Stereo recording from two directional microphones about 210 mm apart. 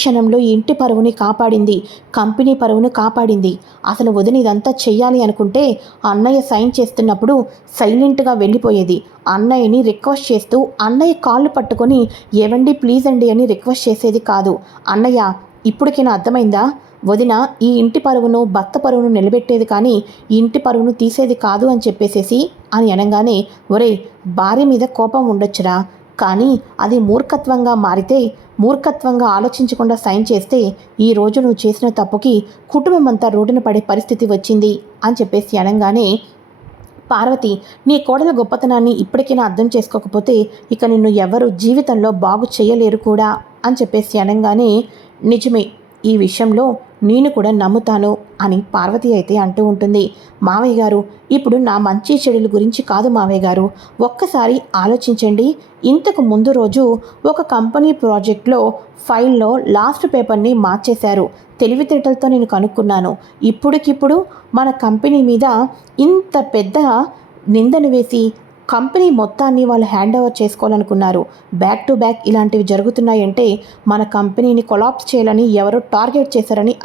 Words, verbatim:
క్షణంలో ఇంటి పరువుని కాపాడింది, కంపెనీ పరువును కాపాడింది. అసలు వదిన ఇదంతా చెయ్యాలి అనుకుంటే అన్నయ్య సైన్ చేస్తున్నప్పుడు సైలెంట్గా వెళ్ళిపోయేది. అన్నయ్యని రిక్వెస్ట్ చేస్తూ అన్నయ్య కాళ్ళు పట్టుకొని ఏవండి ప్లీజ్ అండి అని రిక్వెస్ట్ చేసేది కాదు. అన్నయ్య ఇప్పటికైనా అర్థమైందా? వదిన ఈ ఇంటి పరువును భర్త పరువును నిలబెట్టేది కానీ ఇంటి పరువును తీసేది కాదు అని చెప్పేసేసి అని అనగానే, ఒరే భార్య మీద కోపం ఉండొచ్చురా, కానీ అది మూర్ఖత్వంగా మారితే, మూర్ఖత్వంగా ఆలోచించకుండా సైన్ చేస్తే ఈరోజు నువ్వు చేసిన తప్పుకి కుటుంబం అంతా రోడ్డున పడే పరిస్థితి వచ్చింది అని చెప్పేసి అనగానే, పార్వతి నీ కోడల గొప్పతనాన్ని ఇప్పటికైనా అర్థం చేసుకోకపోతే ఇక నిన్ను ఎవరు జీవితంలో బాగు చేయలేరు కూడా అని చెప్పేసి అనగానే, నిజమే ఈ విషయంలో నేను కూడా నమ్ముతాను అని పార్వతి అయితే అంటూ ఉంటుంది. మావయ్య గారు ఇప్పుడు నా మంచి చెడుల గురించి కాదు మావయ్య గారు, ఒక్కసారి ఆలోచించండి. ఇంతకు ముందు రోజు ఒక కంపెనీ ప్రాజెక్ట్లో ఫైల్లో లాస్ట్ పేపర్ని మార్చేశారు. తెలివితేటలతో నేను కనుక్కున్నాను. ఇప్పటికిప్పుడు మన కంపెనీ మీద ఇంత పెద్ద నిందను వేసి కంపెనీ మొత్తాన్ని వాళ్ళు hand over చేసుకోవాలనుకున్నారు. Back to back ఇలాంటివి జరుగుతున్నాయంటే మన కంపెనీని కొలాప్స్ చేయాలని ఎవరో టార్గెట్ చేశారని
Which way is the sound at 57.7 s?
25° right (ahead or behind).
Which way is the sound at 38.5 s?
20° right (ahead or behind).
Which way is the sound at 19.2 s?
20° right (ahead or behind).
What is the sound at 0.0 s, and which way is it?
A woman's voice, 25° right (ahead or behind).